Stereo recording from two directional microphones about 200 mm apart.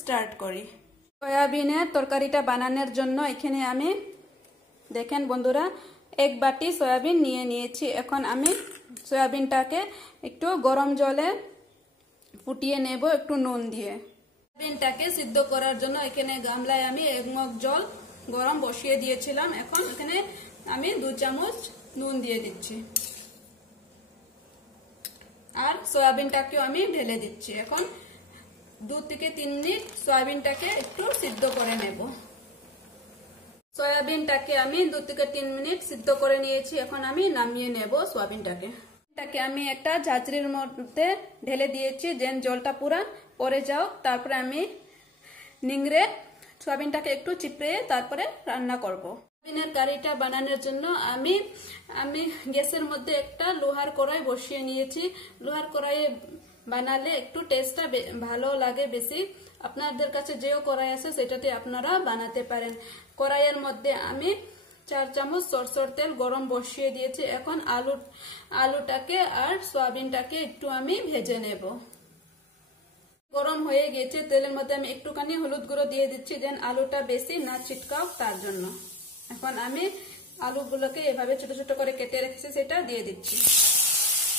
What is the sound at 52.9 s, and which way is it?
A woman's voice, 25° left (ahead or behind).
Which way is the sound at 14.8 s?
40° left (ahead or behind).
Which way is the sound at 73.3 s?
25° left (ahead or behind).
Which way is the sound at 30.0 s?
40° left (ahead or behind).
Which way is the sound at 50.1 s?
30° left (ahead or behind).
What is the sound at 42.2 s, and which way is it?
A woman's voice, 5° left (ahead or behind).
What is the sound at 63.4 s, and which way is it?
Speech, 20° left (ahead or behind).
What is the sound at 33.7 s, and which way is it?
A woman's voice, 15° left (ahead or behind).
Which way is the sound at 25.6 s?
40° left (ahead or behind).